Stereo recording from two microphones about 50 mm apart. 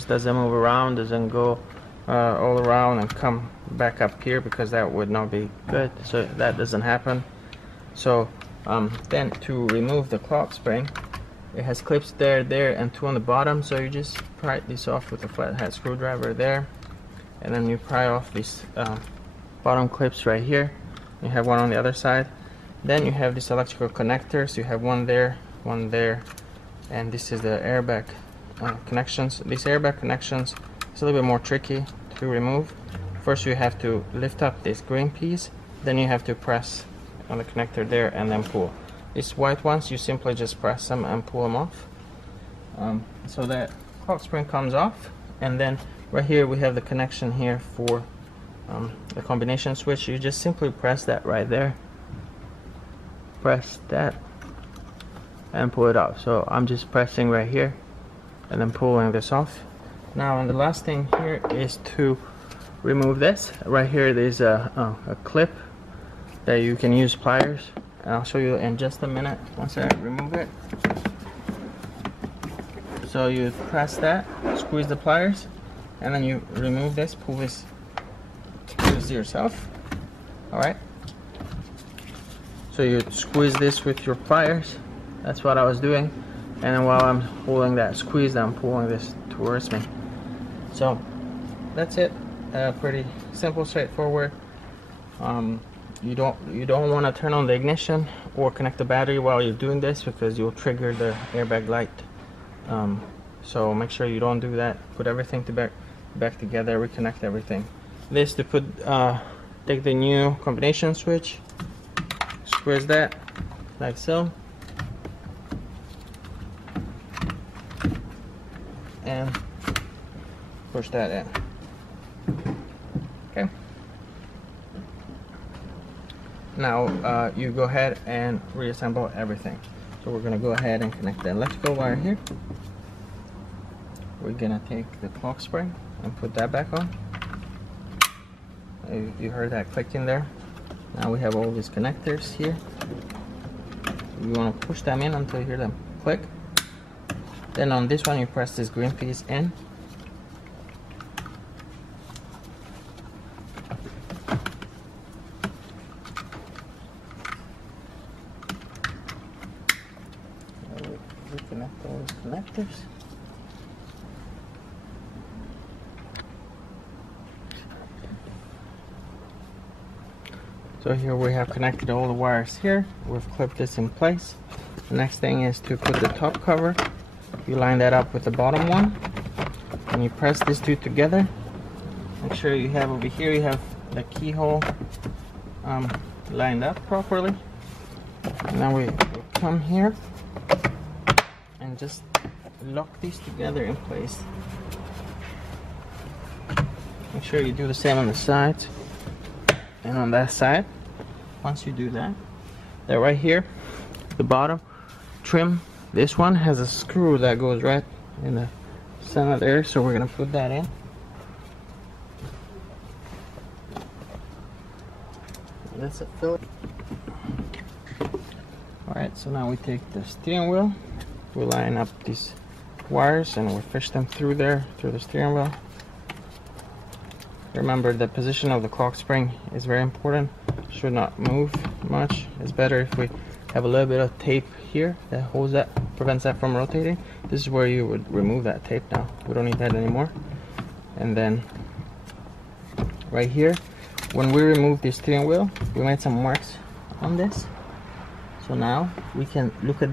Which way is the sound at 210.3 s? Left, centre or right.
Centre.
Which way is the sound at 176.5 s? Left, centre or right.
Centre.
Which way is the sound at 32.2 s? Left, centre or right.
Centre.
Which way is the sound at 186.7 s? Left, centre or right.
Centre.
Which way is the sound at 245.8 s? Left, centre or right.
Left.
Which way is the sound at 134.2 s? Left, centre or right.
Centre.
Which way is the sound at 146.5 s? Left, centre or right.
Centre.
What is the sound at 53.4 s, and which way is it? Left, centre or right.
Speech, left.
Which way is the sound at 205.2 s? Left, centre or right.
Centre.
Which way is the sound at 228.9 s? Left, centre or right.
Left.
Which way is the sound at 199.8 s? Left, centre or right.
Centre.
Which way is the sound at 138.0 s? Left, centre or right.
Centre.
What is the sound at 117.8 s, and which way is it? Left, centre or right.
Power windows, centre.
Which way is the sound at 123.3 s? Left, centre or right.
Centre.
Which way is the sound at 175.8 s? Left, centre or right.
Centre.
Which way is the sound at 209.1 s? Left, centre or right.
Centre.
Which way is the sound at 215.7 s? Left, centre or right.
Centre.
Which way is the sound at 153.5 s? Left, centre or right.
Centre.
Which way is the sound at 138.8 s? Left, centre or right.
Centre.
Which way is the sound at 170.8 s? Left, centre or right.
Centre.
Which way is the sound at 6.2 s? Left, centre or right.
Centre.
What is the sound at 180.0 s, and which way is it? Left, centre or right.
Speech, centre.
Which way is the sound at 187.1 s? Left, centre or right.
Centre.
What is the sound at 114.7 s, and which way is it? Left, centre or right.
Typing, centre.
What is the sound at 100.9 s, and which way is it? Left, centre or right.
Speech, centre.